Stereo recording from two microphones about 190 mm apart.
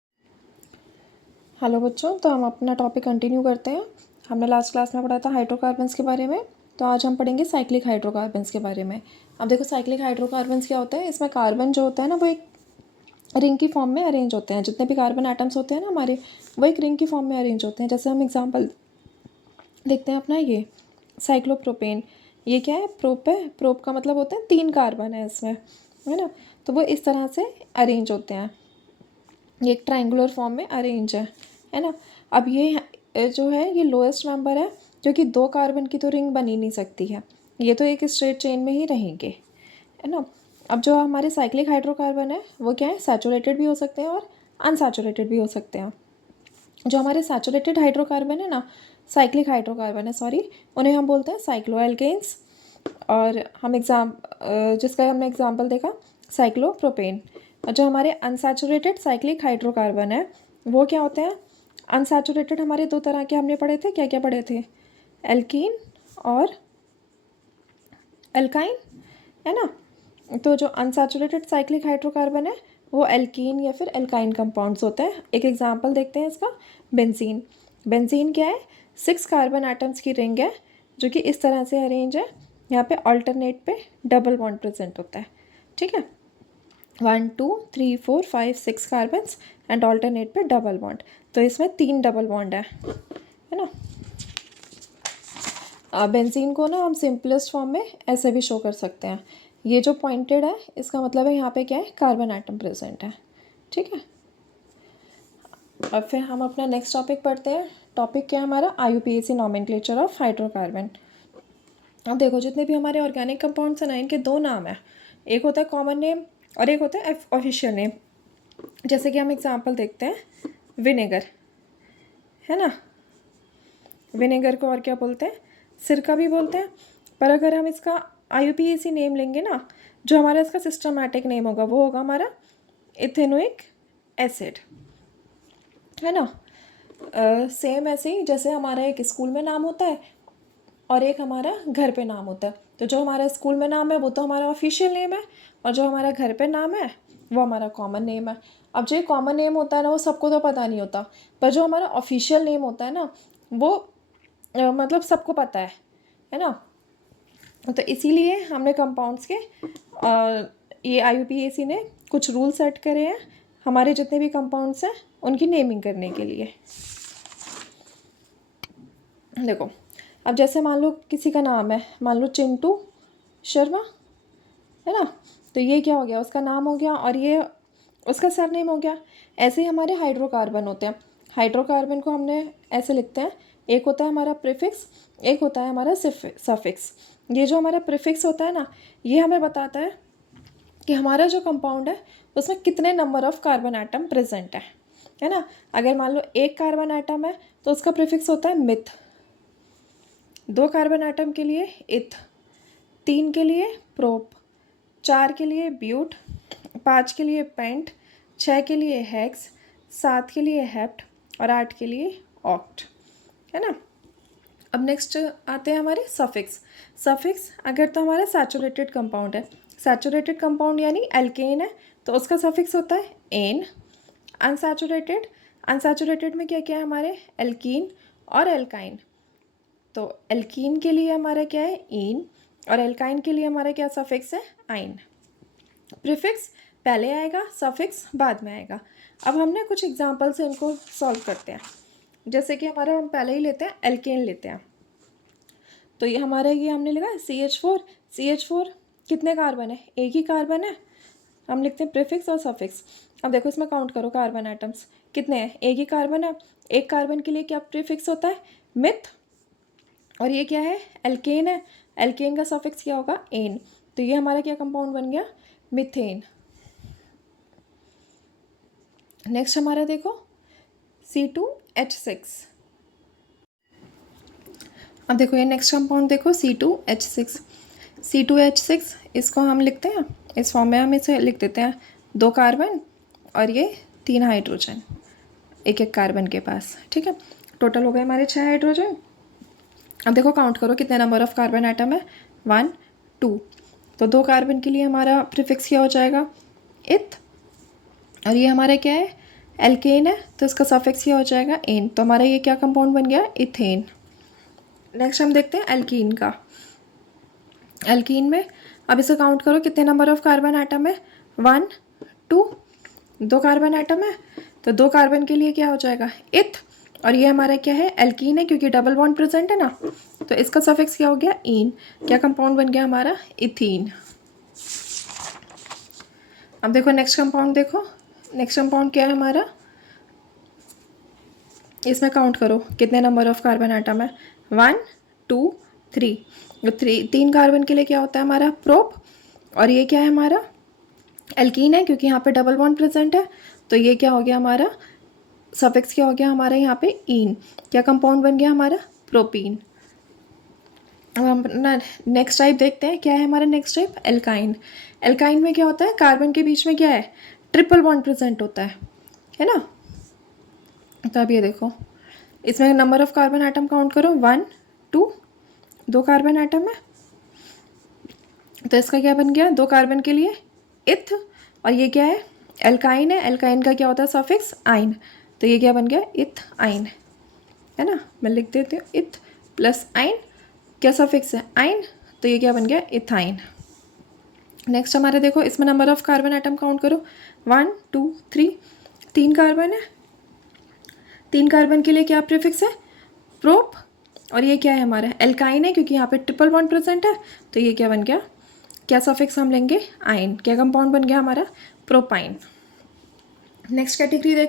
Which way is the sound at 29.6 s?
30° left (ahead or behind).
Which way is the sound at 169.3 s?
35° left (ahead or behind).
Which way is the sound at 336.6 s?
50° left (ahead or behind).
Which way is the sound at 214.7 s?
45° left (ahead or behind).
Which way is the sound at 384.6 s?
45° left (ahead or behind).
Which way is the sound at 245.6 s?
35° left (ahead or behind).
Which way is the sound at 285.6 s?
50° left (ahead or behind).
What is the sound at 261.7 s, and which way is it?
A woman's voice, 35° left (ahead or behind).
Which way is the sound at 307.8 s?
55° left (ahead or behind).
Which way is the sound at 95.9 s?
30° left (ahead or behind).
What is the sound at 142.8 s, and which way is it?
Speech, 35° left (ahead or behind).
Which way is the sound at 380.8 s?
45° left (ahead or behind).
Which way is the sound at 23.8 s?
30° left (ahead or behind).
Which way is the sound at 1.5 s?
20° left (ahead or behind).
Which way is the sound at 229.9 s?
35° left (ahead or behind).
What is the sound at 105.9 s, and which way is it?
Speech, 30° left (ahead or behind).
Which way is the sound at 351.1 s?
50° left (ahead or behind).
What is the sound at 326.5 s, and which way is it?
A woman's voice, 50° left (ahead or behind).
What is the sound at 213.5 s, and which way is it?
Dog, 45° left (ahead or behind).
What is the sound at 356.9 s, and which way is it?
Speech, 50° left (ahead or behind).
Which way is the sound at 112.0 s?
30° left (ahead or behind).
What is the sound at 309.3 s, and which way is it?
A woman's voice, 55° left (ahead or behind).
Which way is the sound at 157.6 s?
35° left (ahead or behind).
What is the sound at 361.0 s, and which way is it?
Speech, 45° left (ahead or behind).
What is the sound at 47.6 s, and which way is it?
A woman's voice, 25° left (ahead or behind).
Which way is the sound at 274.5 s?
45° left (ahead or behind).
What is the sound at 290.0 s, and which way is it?
A woman's voice, 55° left (ahead or behind).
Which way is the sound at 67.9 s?
35° left (ahead or behind).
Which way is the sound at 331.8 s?
45° left (ahead or behind).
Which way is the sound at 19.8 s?
25° left (ahead or behind).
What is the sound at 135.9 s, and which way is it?
A woman's voice, 35° left (ahead or behind).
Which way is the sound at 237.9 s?
40° left (ahead or behind).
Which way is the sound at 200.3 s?
40° left (ahead or behind).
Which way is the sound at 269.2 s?
35° left (ahead or behind).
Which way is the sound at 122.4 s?
40° left (ahead or behind).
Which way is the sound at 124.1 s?
40° left (ahead or behind).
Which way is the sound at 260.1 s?
35° left (ahead or behind).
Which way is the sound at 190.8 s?
40° left (ahead or behind).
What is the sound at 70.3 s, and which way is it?
A woman's voice, 25° left (ahead or behind).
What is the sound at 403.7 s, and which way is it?
A woman's voice, 65° left (ahead or behind).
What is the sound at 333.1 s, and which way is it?
Speech, 45° left (ahead or behind).